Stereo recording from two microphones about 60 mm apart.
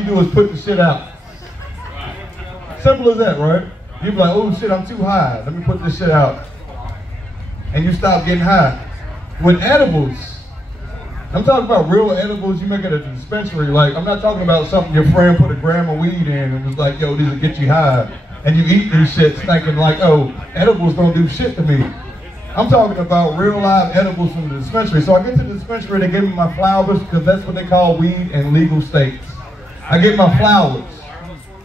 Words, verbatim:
do is put the shit out. Simple as that, right? You be like, oh shit, I'm too high. Let me put this shit out. And you stop getting high. With edibles, I'm talking about real edibles you make at a dispensary. Like, I'm not talking about something your friend put a gram of weed in and was like, yo, these will get you high. And you eat these shits thinking like, oh, edibles don't do shit to me. I'm talking about real live edibles from the dispensary. So I get to the dispensary, they give me my flowers, because that's what they call weed in legal states. I get my flowers.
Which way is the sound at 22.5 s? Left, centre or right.
Left.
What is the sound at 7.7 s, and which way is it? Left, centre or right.
Speech, left.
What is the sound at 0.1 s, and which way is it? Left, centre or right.
Speech, left.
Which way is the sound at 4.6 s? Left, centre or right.
Left.